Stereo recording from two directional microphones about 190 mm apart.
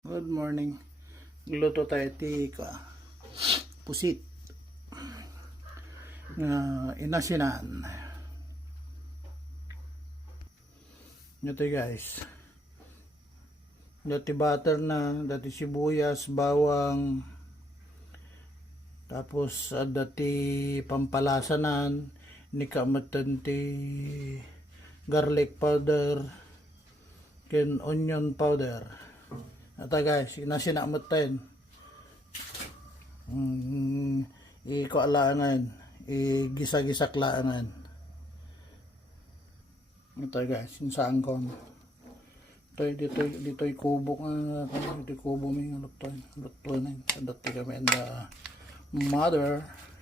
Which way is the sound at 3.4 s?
25° right (ahead or behind).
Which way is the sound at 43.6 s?
5° left (ahead or behind).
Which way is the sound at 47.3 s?
5° left (ahead or behind).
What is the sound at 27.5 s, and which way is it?
Speech, 15° left (ahead or behind).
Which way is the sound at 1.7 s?
5° left (ahead or behind).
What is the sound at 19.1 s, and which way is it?
Speech, 15° left (ahead or behind).